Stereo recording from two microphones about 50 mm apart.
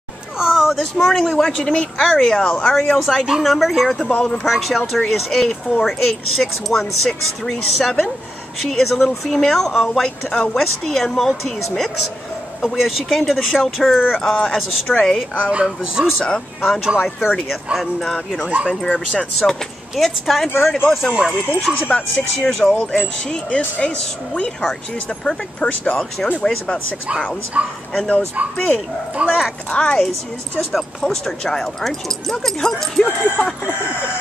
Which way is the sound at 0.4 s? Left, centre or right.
Centre.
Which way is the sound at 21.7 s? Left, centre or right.
Right.